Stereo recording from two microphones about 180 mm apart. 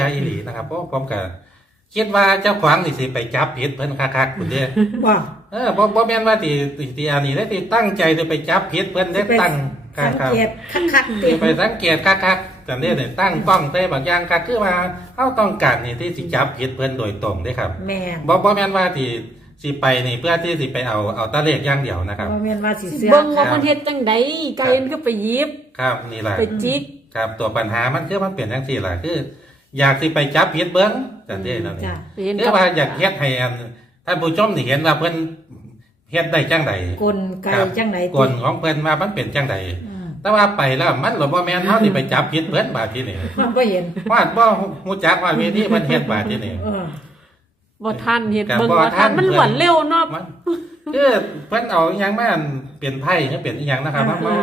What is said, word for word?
ใจอีหลีนะครับเพราะผมก็คิดว่าเจ้าขวางนี่สิไปจับผิดเพิ่นคักๆพุ่นเด้ว่าเออบ่บ่แม่นว่าสิสิอันนี้ได้สิตั้งใจจะไปจับผิดเพิ่นได้ตั้งสังเกตคักๆสิไปสังเกตคักๆจังได๋ได้ตั้งป้องใส่บางอย่างคักคือว่าเฮาต้องการนี่ที่สิจับผิดเพิ่นโดยตรงเด้ครับแม่นบ่บ่แม่นว่าสิสิไปนี่เพื่อที่สิไปเอาเอาตะเลขอย่างเดียวนะครับบ่แม่นว่าสิเสือเบิ่งว่ามันเฮ็ดจังได๋ไก่มันก็ไปหยิบครับนี่ล่ะไปจิกครับตัวปัญหามันคือมันเปลี่ยนจังซี่ล่ะคืออยากสิไปจับผิดเบิ่งจังได๋นั่นนี่คือว่าอยากเฮ็ดให้ท่านผู้ชมนี่เห็นว่าเพิ่นเฮ็ดได้จังได๋กลไกจังได๋กลของเพิ่นว่ามันเป็นจังได๋แต่ว่าไปแล้วมันบ่แม่นเฮาสิไปจับผิดเพิ่นบาดทีนี้บ่เห็นวาดบ่ฮู้จักว่าวิธีมันเฮ็ดบาดทีนี้บ่ทันเฮ็ดเบิ่งบ่ทันมันหวนเร็วเนาะคือเพิ่นเอาอีหยังมาเป็นไพ่หรือเป็นอีหยังนะครับ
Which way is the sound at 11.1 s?
Centre (ahead or behind).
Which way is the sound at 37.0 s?
50° left (ahead or behind).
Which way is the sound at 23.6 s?
35° right (ahead or behind).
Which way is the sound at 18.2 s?
5° left (ahead or behind).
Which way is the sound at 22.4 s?
50° left (ahead or behind).